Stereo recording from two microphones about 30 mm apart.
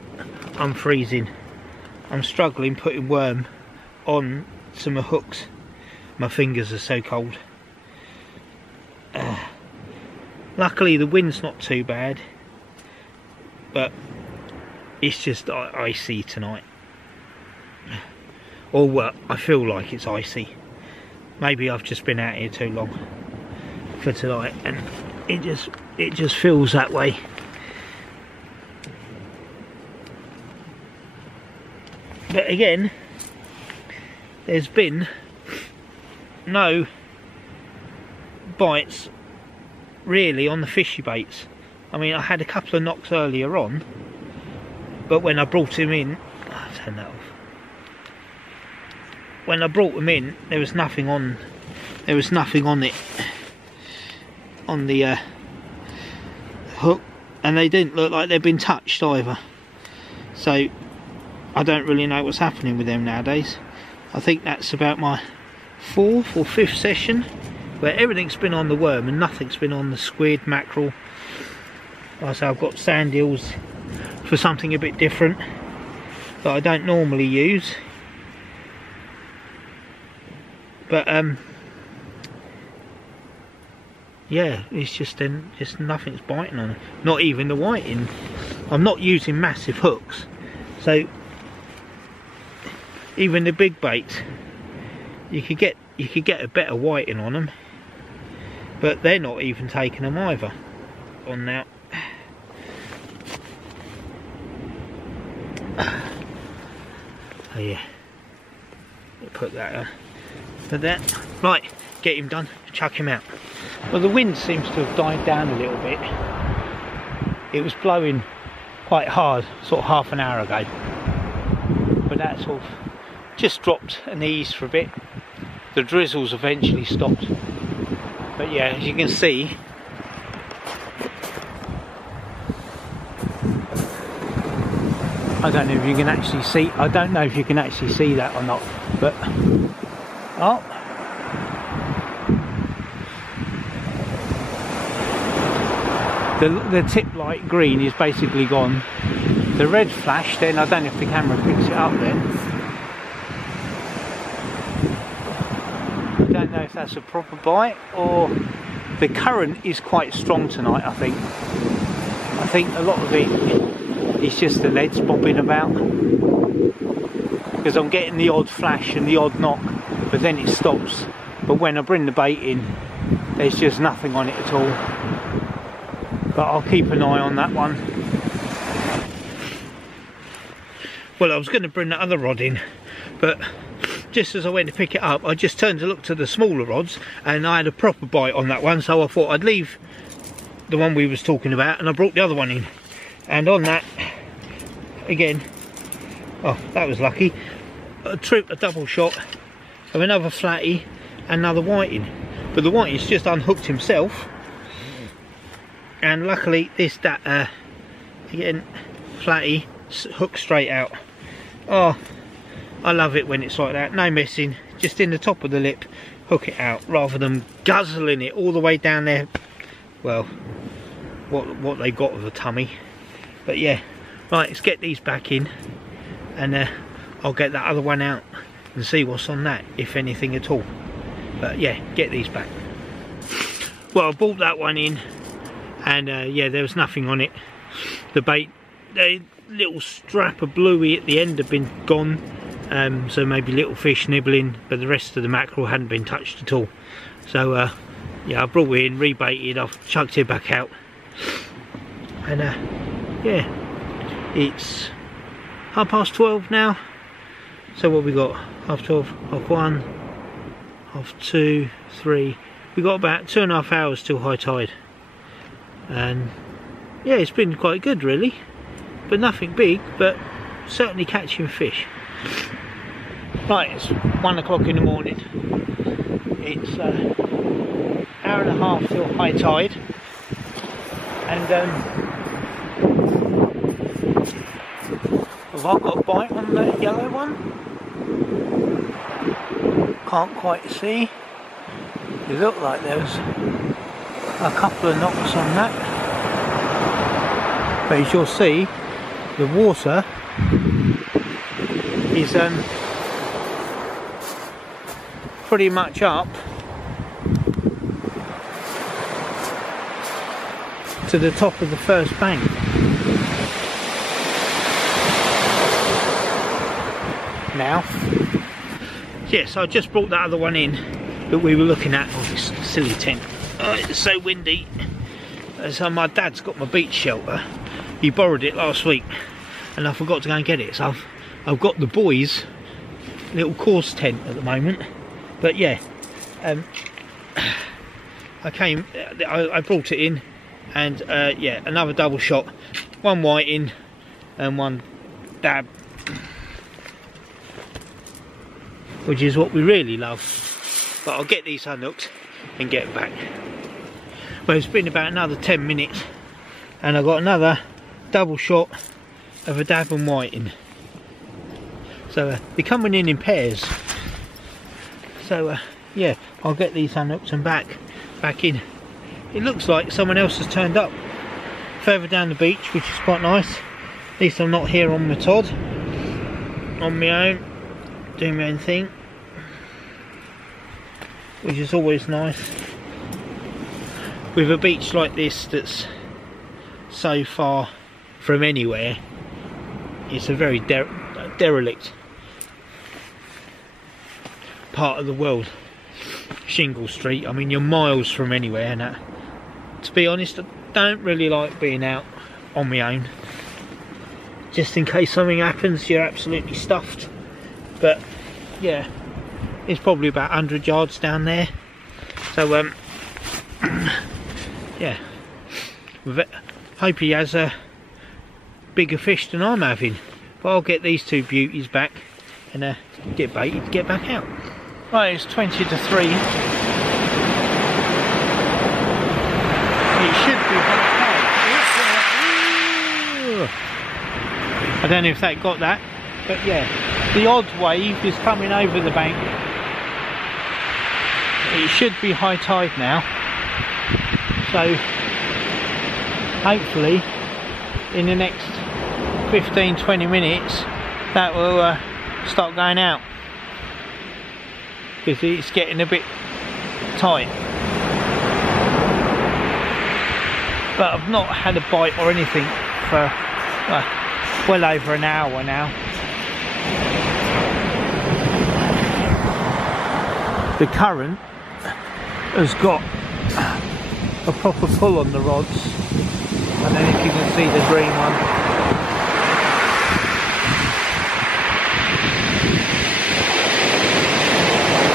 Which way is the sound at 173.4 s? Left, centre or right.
Left.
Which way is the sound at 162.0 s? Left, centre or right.
Left.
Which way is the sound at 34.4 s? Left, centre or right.
Centre.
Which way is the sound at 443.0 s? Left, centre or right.
Left.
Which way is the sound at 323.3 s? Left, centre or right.
Right.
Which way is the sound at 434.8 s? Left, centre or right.
Centre.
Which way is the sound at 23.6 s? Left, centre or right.
Centre.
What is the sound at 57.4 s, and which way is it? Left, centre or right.
Speech, centre.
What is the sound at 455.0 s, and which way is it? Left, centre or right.
Speech, centre.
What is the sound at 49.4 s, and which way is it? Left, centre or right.
Speech, centre.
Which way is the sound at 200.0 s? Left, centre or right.
Centre.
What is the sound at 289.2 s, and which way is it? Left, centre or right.
Wind, left.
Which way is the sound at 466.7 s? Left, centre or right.
Left.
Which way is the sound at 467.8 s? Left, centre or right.
Right.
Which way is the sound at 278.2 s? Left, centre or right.
Centre.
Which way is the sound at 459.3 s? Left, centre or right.
Centre.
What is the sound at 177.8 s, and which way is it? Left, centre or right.
Wind, left.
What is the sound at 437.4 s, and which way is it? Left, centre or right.
Speech, left.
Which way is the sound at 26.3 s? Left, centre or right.
Centre.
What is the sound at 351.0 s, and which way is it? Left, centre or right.
Speech, centre.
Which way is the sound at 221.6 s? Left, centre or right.
Centre.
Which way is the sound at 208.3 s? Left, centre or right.
Centre.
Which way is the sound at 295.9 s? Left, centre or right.
Left.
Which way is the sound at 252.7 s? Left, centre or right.
Centre.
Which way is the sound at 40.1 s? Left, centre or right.
Centre.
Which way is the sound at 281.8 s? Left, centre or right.
Left.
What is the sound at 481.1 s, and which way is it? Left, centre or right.
Wind, right.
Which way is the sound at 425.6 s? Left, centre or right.
Left.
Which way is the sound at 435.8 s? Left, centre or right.
Left.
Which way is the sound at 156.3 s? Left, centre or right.
Left.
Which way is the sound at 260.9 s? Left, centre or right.
Centre.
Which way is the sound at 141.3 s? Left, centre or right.
Left.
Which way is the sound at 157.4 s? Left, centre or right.
Left.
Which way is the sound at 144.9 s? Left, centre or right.
Left.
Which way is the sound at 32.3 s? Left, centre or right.
Centre.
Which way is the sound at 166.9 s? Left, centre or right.
Left.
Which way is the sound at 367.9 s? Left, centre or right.
Centre.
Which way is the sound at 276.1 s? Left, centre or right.
Left.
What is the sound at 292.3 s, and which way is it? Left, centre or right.
Speech, left.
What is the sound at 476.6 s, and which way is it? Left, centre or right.
Speech, right.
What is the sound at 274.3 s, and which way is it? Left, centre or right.
Speech, centre.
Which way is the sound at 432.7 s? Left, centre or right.
Left.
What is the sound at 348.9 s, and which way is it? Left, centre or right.
Speech, centre.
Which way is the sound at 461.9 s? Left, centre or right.
Centre.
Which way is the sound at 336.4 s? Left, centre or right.
Right.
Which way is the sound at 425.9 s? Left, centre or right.
Left.